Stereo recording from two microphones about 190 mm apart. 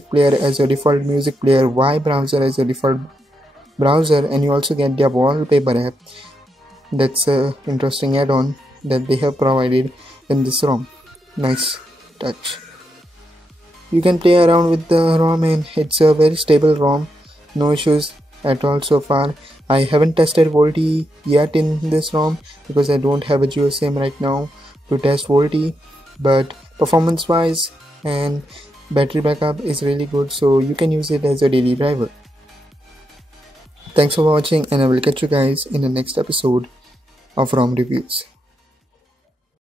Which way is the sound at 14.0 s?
30° right (ahead or behind).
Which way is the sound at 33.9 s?
30° right (ahead or behind).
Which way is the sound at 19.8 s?
25° right (ahead or behind).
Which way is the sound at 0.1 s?
30° right (ahead or behind).